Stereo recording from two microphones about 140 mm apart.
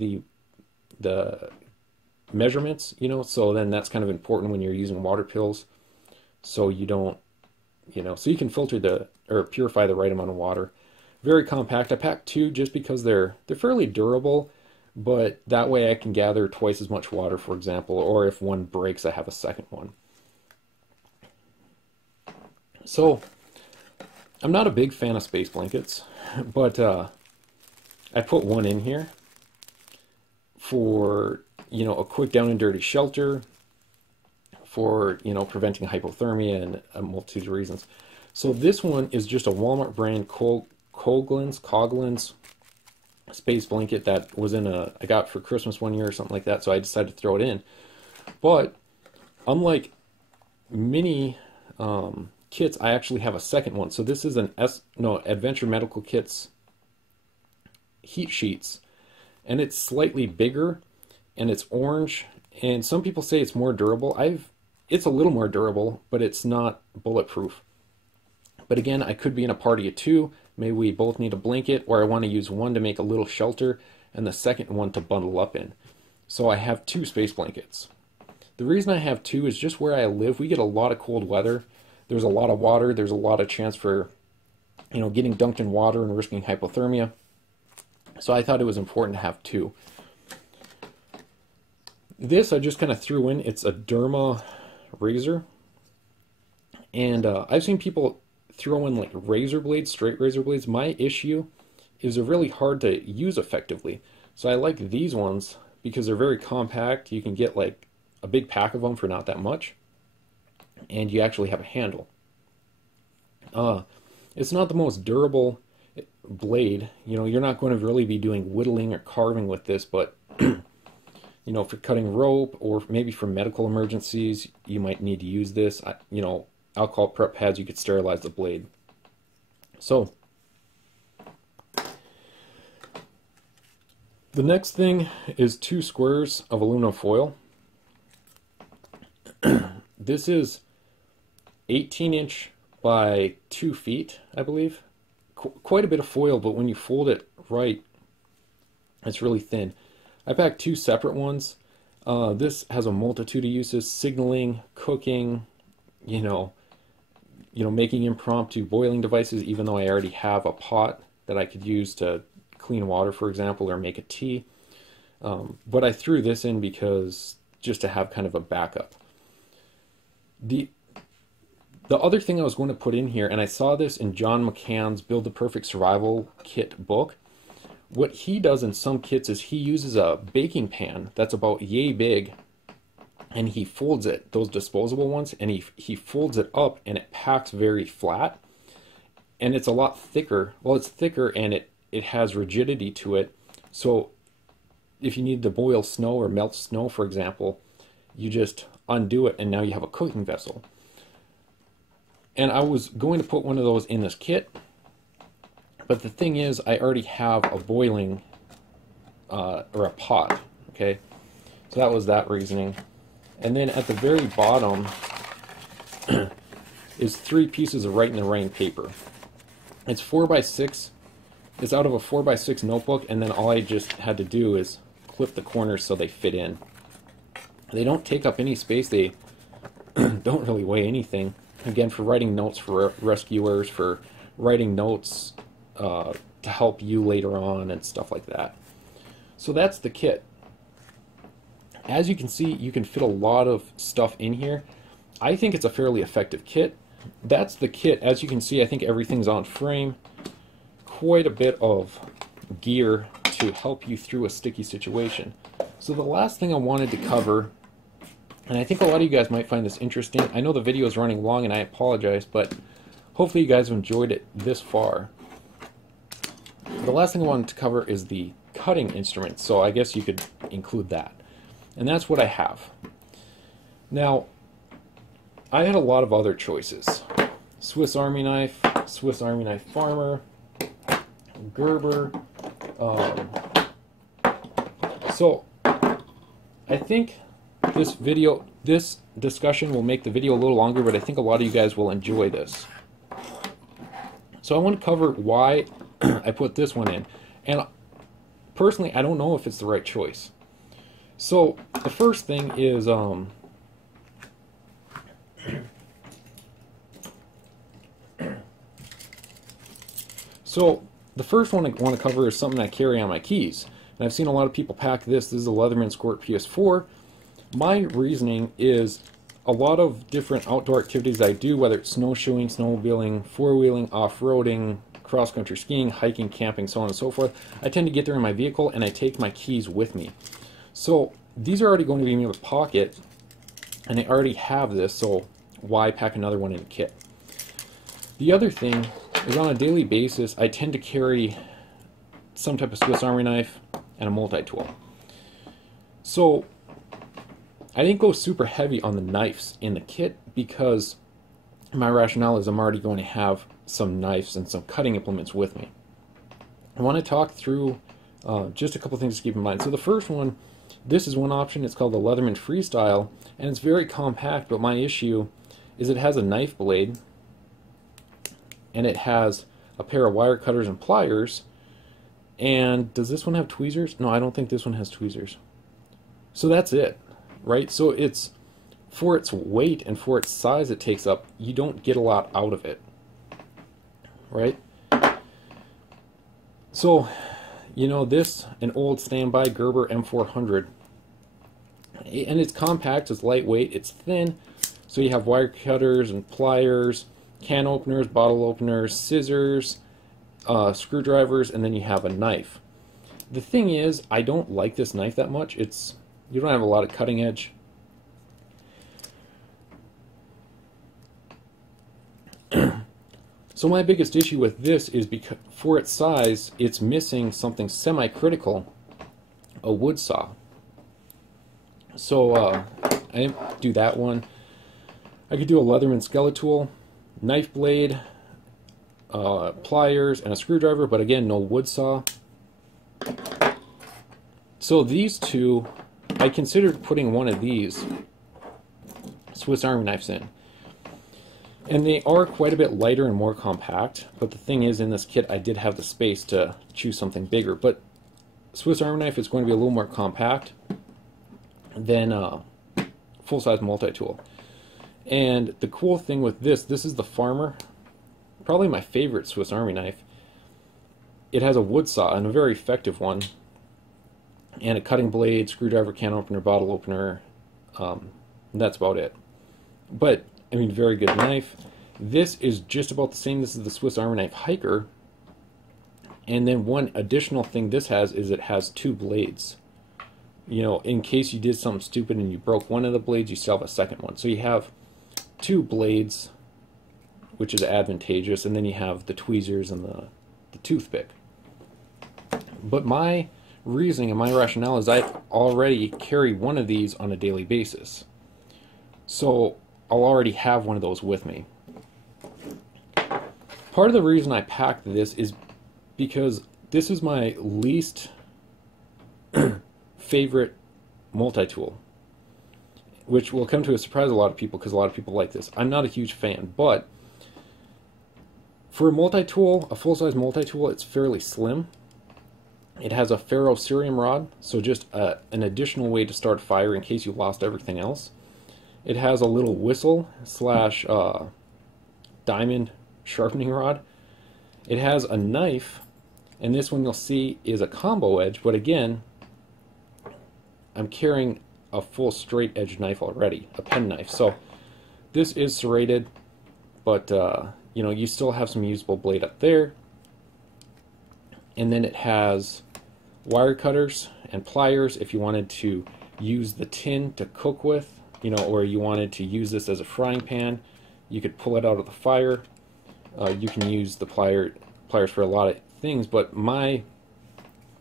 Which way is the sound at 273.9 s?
55° right (ahead or behind).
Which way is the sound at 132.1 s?
60° right (ahead or behind).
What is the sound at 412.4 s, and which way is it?
Throat clearing, 45° right (ahead or behind).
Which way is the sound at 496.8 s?
50° right (ahead or behind).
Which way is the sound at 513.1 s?
45° right (ahead or behind).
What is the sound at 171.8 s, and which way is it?
Speech, 45° right (ahead or behind).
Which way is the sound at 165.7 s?
45° right (ahead or behind).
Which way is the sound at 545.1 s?
45° right (ahead or behind).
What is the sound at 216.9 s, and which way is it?
Speech, 45° right (ahead or behind).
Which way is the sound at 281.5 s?
60° right (ahead or behind).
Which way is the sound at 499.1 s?
50° right (ahead or behind).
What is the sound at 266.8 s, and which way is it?
Speech, 45° right (ahead or behind).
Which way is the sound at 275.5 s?
60° right (ahead or behind).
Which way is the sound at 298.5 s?
50° right (ahead or behind).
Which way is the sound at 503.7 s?
45° right (ahead or behind).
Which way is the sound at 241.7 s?
45° right (ahead or behind).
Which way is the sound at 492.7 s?
45° right (ahead or behind).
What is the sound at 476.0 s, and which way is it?
Speech, 45° right (ahead or behind).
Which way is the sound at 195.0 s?
45° right (ahead or behind).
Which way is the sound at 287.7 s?
45° right (ahead or behind).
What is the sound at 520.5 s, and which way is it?
Speech, 40° right (ahead or behind).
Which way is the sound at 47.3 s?
45° right (ahead or behind).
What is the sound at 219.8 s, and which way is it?
Speech, 45° right (ahead or behind).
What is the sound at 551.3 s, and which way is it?
Speech, 45° right (ahead or behind).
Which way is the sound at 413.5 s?
45° right (ahead or behind).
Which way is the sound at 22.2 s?
50° right (ahead or behind).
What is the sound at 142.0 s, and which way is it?
Speech, 45° right (ahead or behind).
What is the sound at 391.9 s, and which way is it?
Speech, 45° right (ahead or behind).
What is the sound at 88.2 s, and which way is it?
Speech, 40° right (ahead or behind).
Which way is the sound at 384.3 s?
45° right (ahead or behind).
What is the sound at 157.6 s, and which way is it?
Speech, 40° right (ahead or behind).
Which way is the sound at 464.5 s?
45° right (ahead or behind).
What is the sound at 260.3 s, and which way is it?
Speech, 50° right (ahead or behind).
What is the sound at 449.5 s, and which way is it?
Speech, 45° right (ahead or behind).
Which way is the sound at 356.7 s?
40° right (ahead or behind).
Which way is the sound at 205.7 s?
45° right (ahead or behind).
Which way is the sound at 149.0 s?
45° right (ahead or behind).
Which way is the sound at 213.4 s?
50° right (ahead or behind).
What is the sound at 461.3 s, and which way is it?
Speech, 45° right (ahead or behind).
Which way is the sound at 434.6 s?
45° right (ahead or behind).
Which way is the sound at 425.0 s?
45° right (ahead or behind).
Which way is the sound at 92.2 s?
45° right (ahead or behind).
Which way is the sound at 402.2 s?
45° right (ahead or behind).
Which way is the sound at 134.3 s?
55° right (ahead or behind).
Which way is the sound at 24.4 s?
45° right (ahead or behind).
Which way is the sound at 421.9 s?
50° right (ahead or behind).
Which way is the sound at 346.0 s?
50° right (ahead or behind).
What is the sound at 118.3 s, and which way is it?
Speech, 45° right (ahead or behind).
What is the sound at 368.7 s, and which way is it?
Speech, 40° right (ahead or behind).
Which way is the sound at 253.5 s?
45° right (ahead or behind).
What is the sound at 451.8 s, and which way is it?
Speech, 45° right (ahead or behind).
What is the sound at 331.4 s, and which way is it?
Speech, 45° right (ahead or behind).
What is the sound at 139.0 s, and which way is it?
Throat clearing, 40° right (ahead or behind).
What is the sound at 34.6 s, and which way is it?
Speech, 45° right (ahead or behind).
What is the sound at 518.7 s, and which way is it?
Speech, 40° right (ahead or behind).